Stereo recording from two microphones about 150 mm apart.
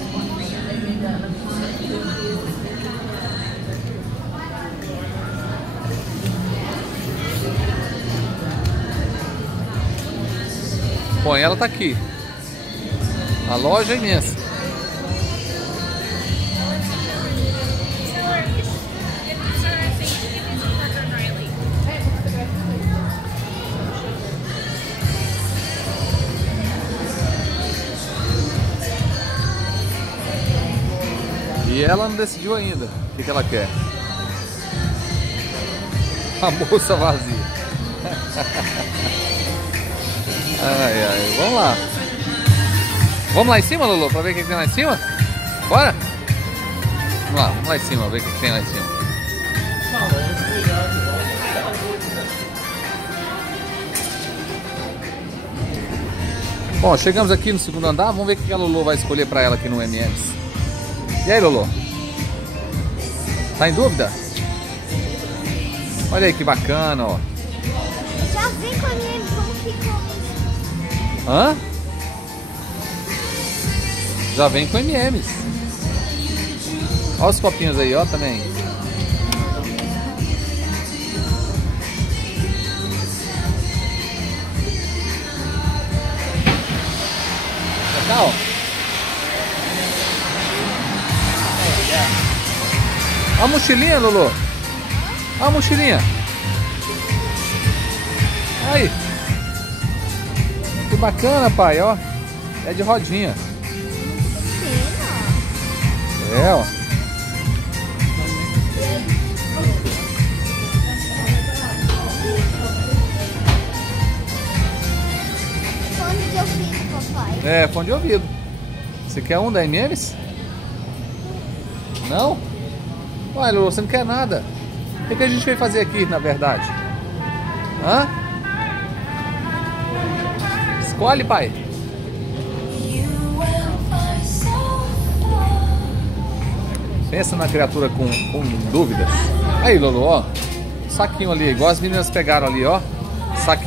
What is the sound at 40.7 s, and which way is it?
Speech, 10° right (ahead or behind).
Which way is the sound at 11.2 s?
10° right (ahead or behind).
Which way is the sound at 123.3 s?
25° right (ahead or behind).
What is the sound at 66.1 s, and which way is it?
Speech, 15° right (ahead or behind).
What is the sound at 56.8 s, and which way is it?
Speech, 25° right (ahead or behind).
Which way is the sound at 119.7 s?
20° right (ahead or behind).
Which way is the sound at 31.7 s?
15° right (ahead or behind).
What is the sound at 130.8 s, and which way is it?
Speech, 10° right (ahead or behind).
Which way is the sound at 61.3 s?
15° right (ahead or behind).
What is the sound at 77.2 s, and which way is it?
Speech, 15° right (ahead or behind).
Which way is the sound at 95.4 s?
20° right (ahead or behind).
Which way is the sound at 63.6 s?
15° right (ahead or behind).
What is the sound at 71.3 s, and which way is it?
Speech, 15° right (ahead or behind).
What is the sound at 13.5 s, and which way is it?
Speech, 10° right (ahead or behind).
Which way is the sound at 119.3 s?
20° right (ahead or behind).